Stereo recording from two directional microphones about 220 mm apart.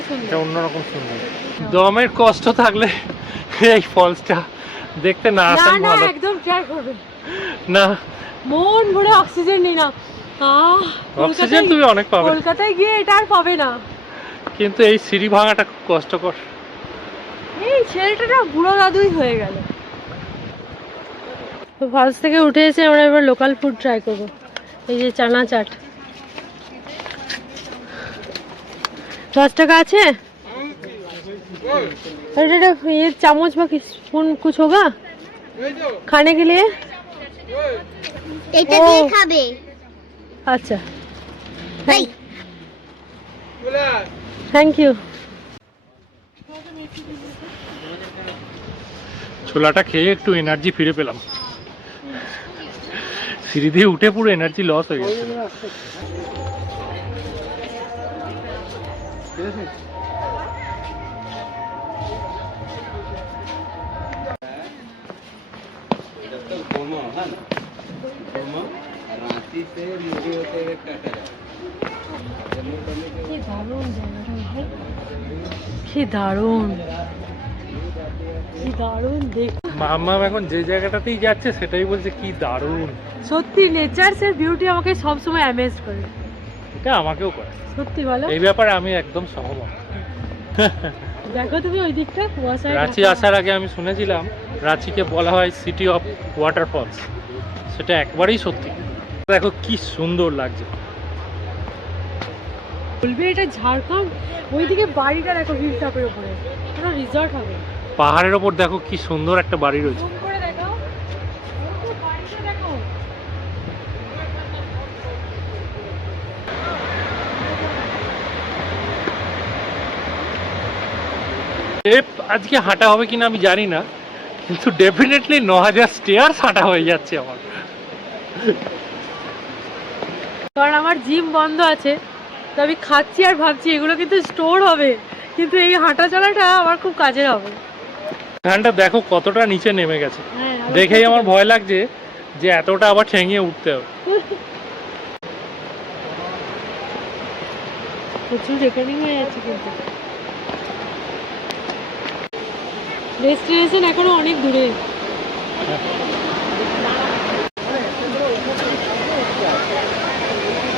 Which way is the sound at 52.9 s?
5° left (ahead or behind).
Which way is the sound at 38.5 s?
40° left (ahead or behind).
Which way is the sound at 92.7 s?
Centre (ahead or behind).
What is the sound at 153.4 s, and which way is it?
Speech, 25° left (ahead or behind).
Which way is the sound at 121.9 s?
Centre (ahead or behind).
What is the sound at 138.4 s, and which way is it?
A man's voice, centre (ahead or behind).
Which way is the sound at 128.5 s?
20° right (ahead or behind).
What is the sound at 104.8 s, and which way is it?
A woman's voice, 15° right (ahead or behind).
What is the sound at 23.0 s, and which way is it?
Speech, centre (ahead or behind).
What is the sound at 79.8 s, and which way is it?
A man's voice, 10° left (ahead or behind).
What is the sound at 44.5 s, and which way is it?
Speech, 5° right (ahead or behind).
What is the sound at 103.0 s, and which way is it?
Speech, 40° right (ahead or behind).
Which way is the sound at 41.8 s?
40° left (ahead or behind).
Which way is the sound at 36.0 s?
5° right (ahead or behind).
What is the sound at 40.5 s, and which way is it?
Speech, 10° right (ahead or behind).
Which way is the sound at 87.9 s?
15° right (ahead or behind).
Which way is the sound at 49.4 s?
5° left (ahead or behind).